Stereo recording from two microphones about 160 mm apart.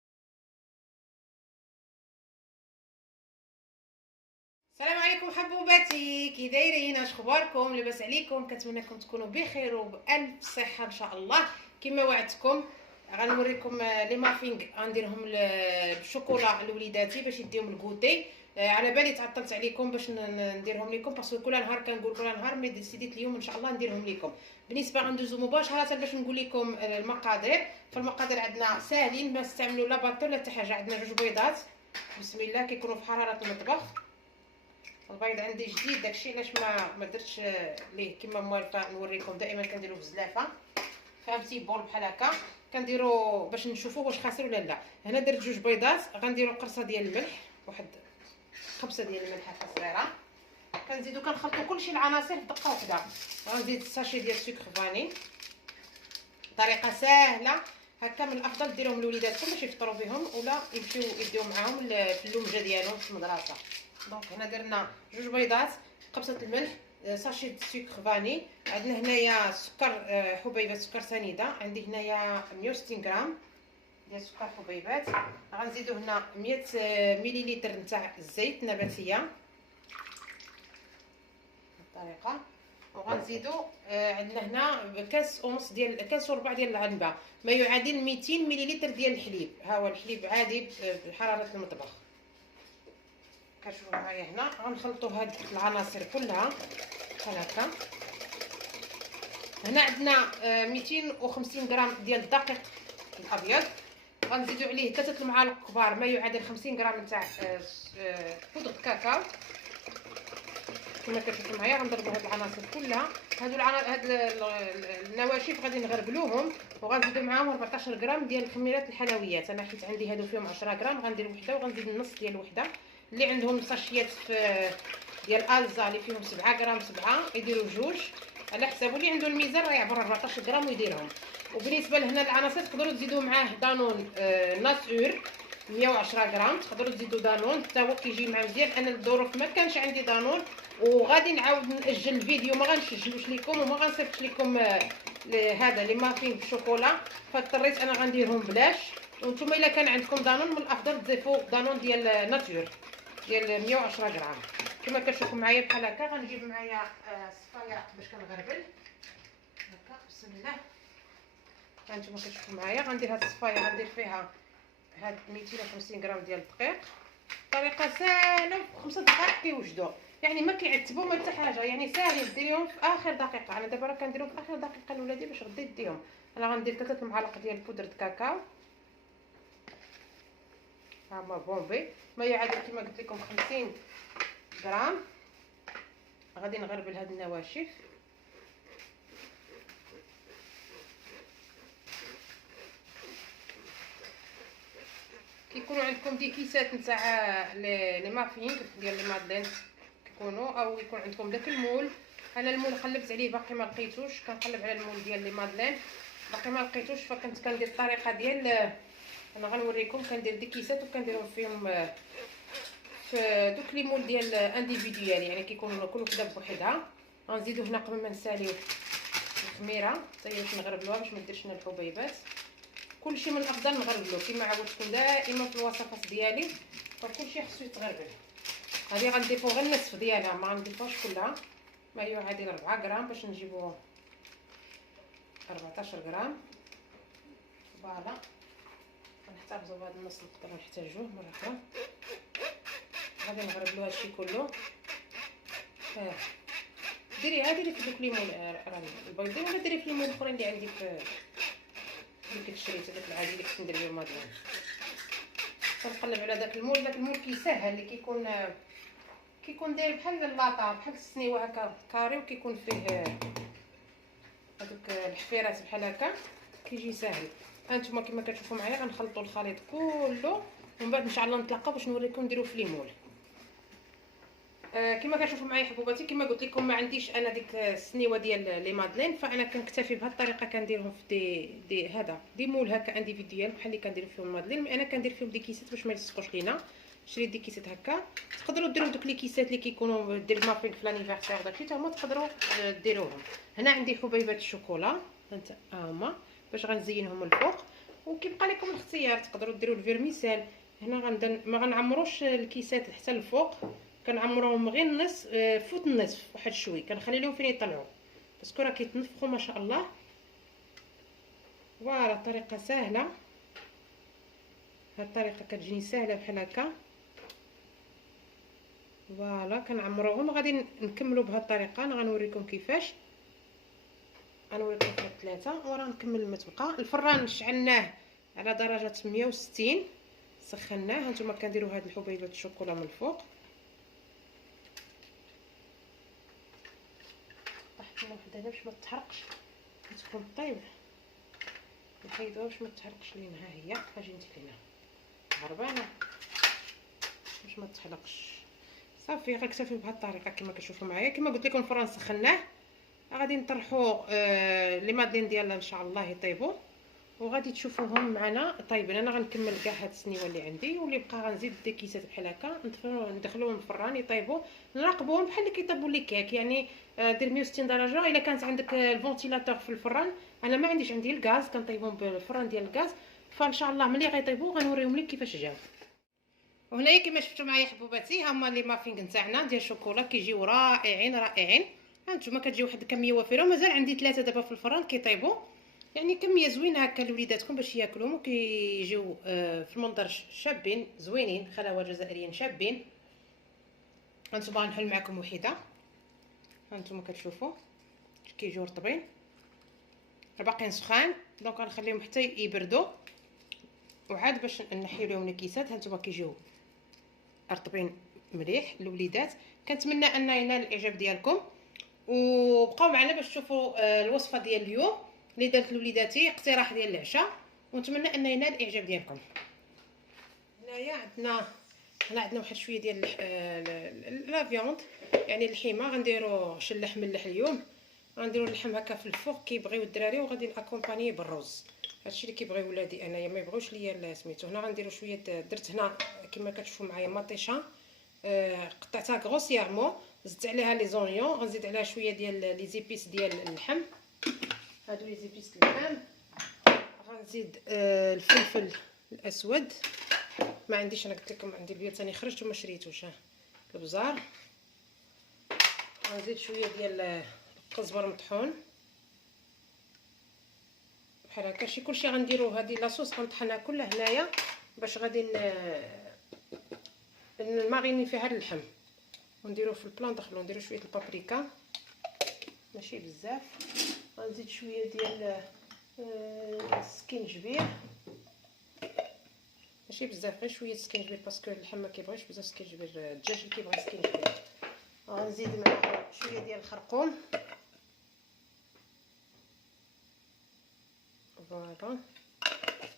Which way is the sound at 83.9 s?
35° left (ahead or behind).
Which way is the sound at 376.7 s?
60° left (ahead or behind).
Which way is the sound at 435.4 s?
45° left (ahead or behind).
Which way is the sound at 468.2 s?
30° left (ahead or behind).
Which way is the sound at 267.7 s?
35° left (ahead or behind).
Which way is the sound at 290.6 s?
25° left (ahead or behind).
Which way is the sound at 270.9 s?
40° left (ahead or behind).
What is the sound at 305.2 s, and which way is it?
Speech, 45° left (ahead or behind).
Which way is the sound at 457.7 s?
35° left (ahead or behind).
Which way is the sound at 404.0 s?
55° left (ahead or behind).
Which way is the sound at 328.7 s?
40° left (ahead or behind).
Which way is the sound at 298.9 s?
40° left (ahead or behind).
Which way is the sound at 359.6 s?
55° left (ahead or behind).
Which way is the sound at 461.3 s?
35° left (ahead or behind).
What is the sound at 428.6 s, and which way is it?
Speech, 40° left (ahead or behind).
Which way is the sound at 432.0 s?
45° left (ahead or behind).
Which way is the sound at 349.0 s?
40° left (ahead or behind).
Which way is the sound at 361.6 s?
45° left (ahead or behind).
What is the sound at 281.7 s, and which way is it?
Speech, 50° left (ahead or behind).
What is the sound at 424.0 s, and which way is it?
Speech, 45° left (ahead or behind).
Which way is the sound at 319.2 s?
60° left (ahead or behind).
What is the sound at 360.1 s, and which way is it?
Speech, 40° left (ahead or behind).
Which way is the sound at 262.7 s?
5° left (ahead or behind).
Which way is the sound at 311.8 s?
55° left (ahead or behind).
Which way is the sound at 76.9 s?
45° left (ahead or behind).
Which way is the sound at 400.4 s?
55° left (ahead or behind).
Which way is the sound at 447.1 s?
25° left (ahead or behind).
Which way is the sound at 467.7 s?
15° left (ahead or behind).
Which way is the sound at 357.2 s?
30° left (ahead or behind).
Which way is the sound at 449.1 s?
35° left (ahead or behind).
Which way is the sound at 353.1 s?
45° left (ahead or behind).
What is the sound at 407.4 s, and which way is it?
A woman's voice, 55° left (ahead or behind).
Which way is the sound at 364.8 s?
40° left (ahead or behind).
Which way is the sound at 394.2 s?
50° left (ahead or behind).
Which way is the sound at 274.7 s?
35° left (ahead or behind).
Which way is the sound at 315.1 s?
55° left (ahead or behind).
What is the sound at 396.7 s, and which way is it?
Speech, 50° left (ahead or behind).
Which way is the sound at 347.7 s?
20° left (ahead or behind).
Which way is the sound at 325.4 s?
20° left (ahead or behind).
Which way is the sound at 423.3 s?
55° left (ahead or behind).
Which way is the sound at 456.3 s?
15° left (ahead or behind).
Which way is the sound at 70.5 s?
45° left (ahead or behind).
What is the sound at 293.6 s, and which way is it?
A woman's voice, 20° left (ahead or behind).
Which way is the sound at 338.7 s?
10° right (ahead or behind).